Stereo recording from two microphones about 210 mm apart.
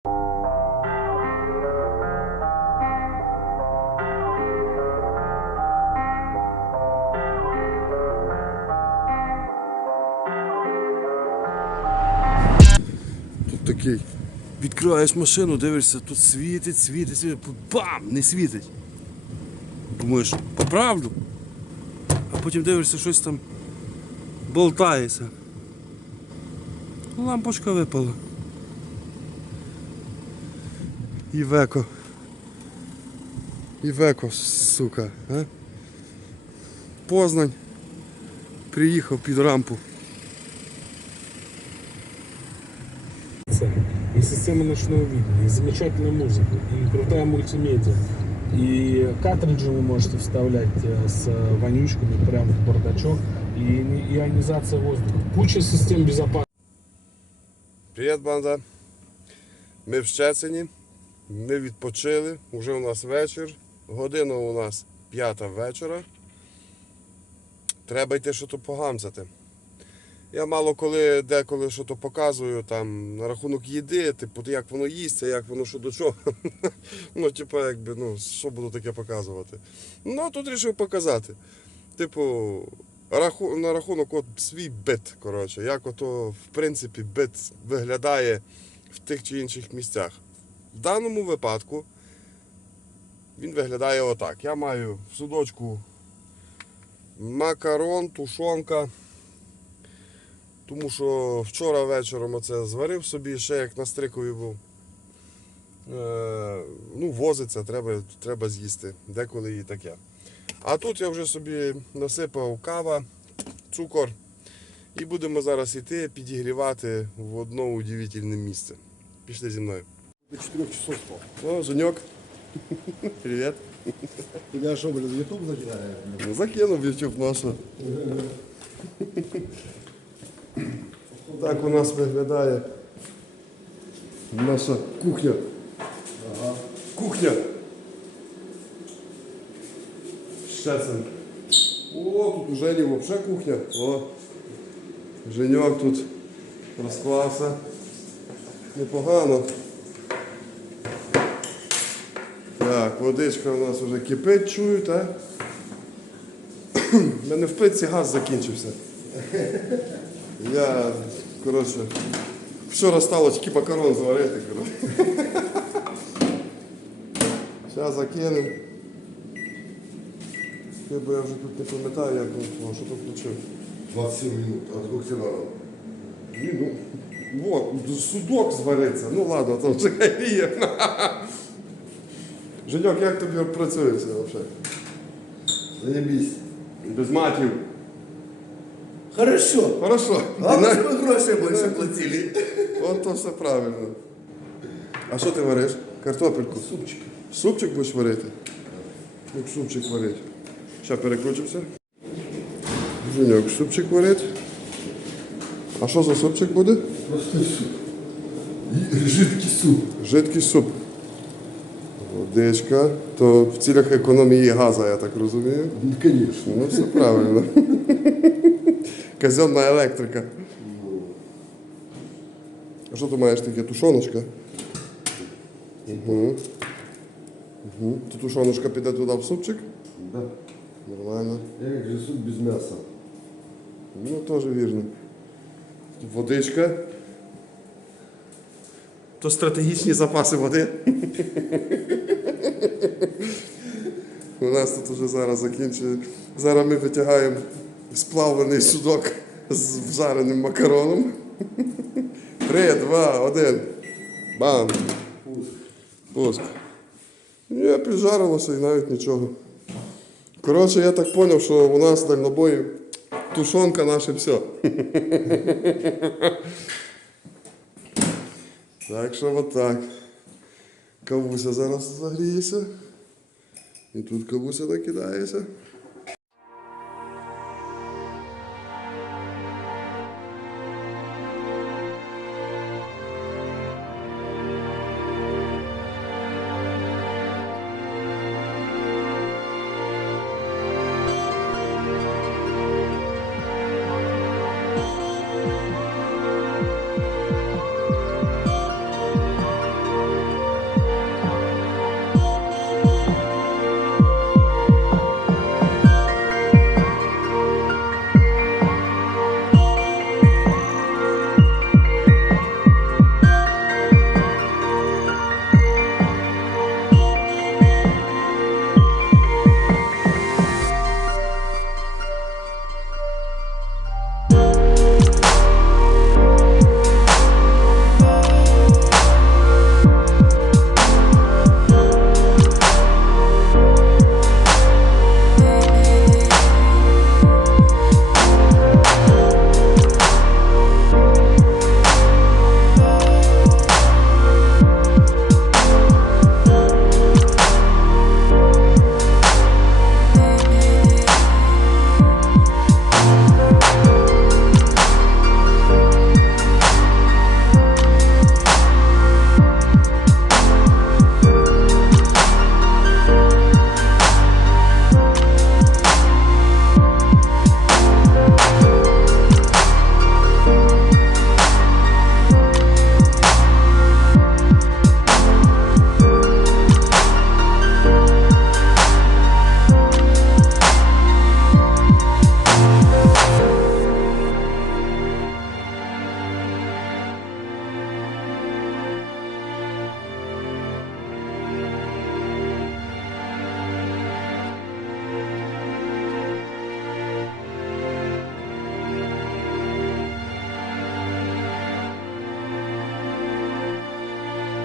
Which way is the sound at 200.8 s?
5° right (ahead or behind).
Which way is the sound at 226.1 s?
5° right (ahead or behind).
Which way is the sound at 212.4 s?
10° right (ahead or behind).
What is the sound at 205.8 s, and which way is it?
A man's voice, 10° right (ahead or behind).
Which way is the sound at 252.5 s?
10° right (ahead or behind).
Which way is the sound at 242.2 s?
15° right (ahead or behind).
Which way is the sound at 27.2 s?
Centre (ahead or behind).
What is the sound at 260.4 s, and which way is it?
A man's voice, 15° right (ahead or behind).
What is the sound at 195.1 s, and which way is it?
Speech, 10° right (ahead or behind).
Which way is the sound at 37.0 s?
10° right (ahead or behind).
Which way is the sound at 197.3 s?
15° right (ahead or behind).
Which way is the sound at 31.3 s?
15° right (ahead or behind).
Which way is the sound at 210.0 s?
10° right (ahead or behind).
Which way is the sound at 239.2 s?
10° right (ahead or behind).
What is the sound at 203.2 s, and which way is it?
Speech, 5° right (ahead or behind).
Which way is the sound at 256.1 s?
20° right (ahead or behind).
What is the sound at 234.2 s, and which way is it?
A man's voice, 10° right (ahead or behind).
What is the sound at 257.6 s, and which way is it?
A man's voice, 10° right (ahead or behind).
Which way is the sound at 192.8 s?
Centre (ahead or behind).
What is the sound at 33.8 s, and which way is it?
Speech, 15° right (ahead or behind).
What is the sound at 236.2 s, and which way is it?
A man's voice, 5° right (ahead or behind).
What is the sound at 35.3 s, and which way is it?
Speech, 25° right (ahead or behind).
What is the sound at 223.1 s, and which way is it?
A man's voice, 10° right (ahead or behind).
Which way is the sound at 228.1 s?
10° right (ahead or behind).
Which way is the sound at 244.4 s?
10° right (ahead or behind).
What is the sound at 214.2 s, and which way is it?
A man's voice, 10° right (ahead or behind).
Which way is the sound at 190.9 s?
15° right (ahead or behind).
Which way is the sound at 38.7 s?
10° right (ahead or behind).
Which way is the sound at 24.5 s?
5° right (ahead or behind).